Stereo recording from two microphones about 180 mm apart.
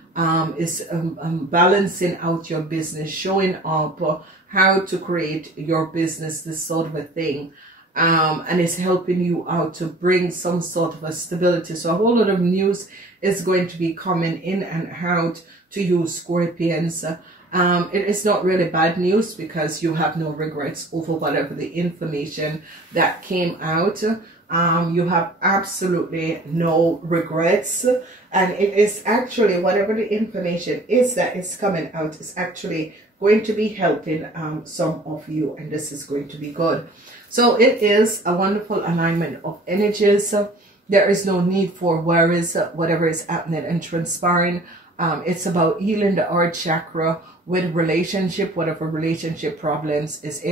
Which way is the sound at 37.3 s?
55° right (ahead or behind).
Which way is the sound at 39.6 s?
50° right (ahead or behind).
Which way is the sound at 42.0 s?
45° right (ahead or behind).